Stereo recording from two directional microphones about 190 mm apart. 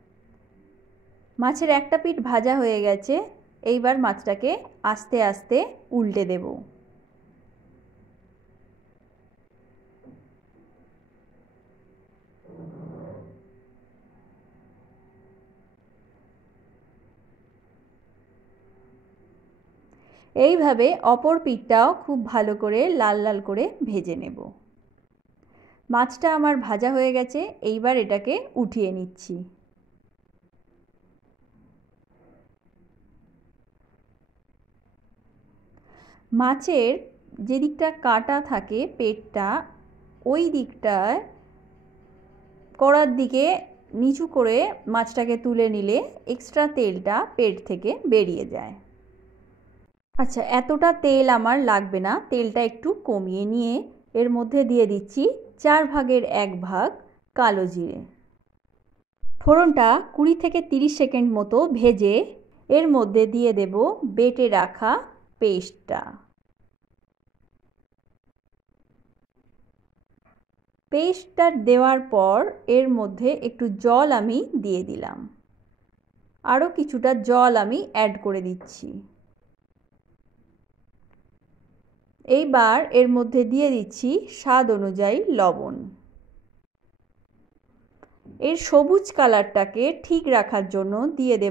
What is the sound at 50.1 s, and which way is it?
A woman's voice, 20° right (ahead or behind).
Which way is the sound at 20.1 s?
20° right (ahead or behind).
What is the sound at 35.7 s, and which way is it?
A woman's voice, 20° right (ahead or behind).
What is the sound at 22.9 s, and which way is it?
A woman's voice, 20° right (ahead or behind).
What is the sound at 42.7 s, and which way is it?
A woman's voice, 20° right (ahead or behind).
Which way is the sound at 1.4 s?
20° right (ahead or behind).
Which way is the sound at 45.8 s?
20° right (ahead or behind).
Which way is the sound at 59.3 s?
20° right (ahead or behind).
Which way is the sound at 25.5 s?
20° right (ahead or behind).